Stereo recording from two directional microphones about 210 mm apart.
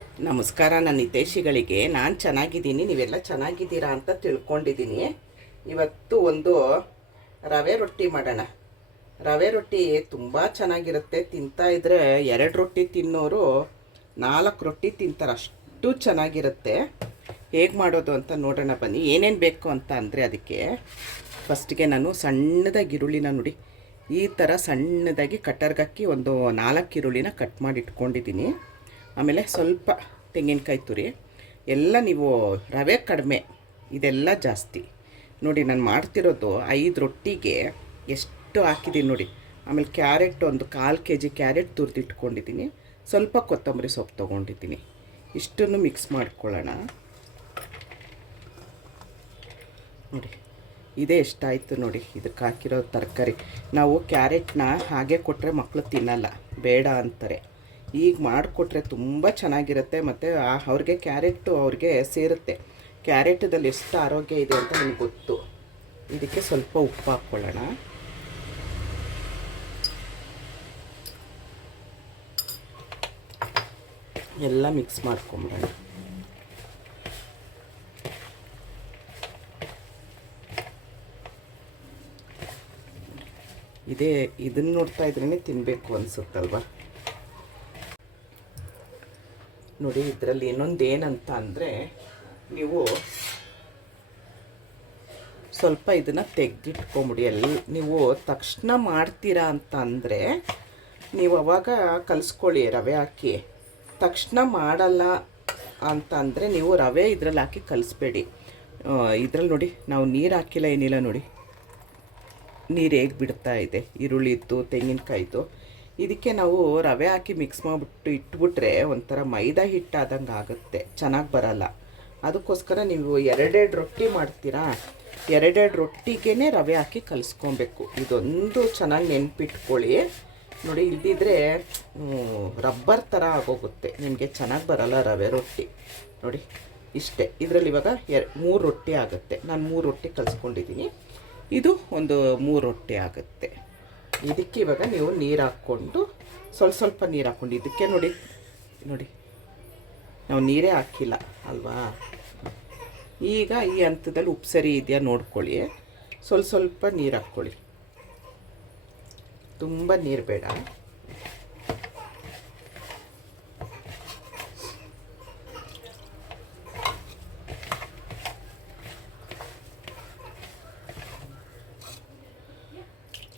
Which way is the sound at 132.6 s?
55° right (ahead or behind).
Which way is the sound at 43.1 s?
50° right (ahead or behind).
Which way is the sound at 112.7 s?
45° right (ahead or behind).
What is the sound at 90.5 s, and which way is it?
Speech, 50° right (ahead or behind).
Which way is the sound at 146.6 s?
55° right (ahead or behind).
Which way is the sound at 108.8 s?
55° right (ahead or behind).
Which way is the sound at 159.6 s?
55° right (ahead or behind).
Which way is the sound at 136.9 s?
55° right (ahead or behind).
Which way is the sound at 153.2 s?
55° right (ahead or behind).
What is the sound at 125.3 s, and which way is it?
Speech, 55° right (ahead or behind).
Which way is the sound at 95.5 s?
55° right (ahead or behind).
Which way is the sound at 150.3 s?
55° right (ahead or behind).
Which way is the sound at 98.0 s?
55° right (ahead or behind).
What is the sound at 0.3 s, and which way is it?
Speech, 55° right (ahead or behind).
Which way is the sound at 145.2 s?
55° right (ahead or behind).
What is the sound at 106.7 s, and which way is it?
Speech, 55° right (ahead or behind).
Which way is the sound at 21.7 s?
55° right (ahead or behind).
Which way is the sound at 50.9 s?
55° right (ahead or behind).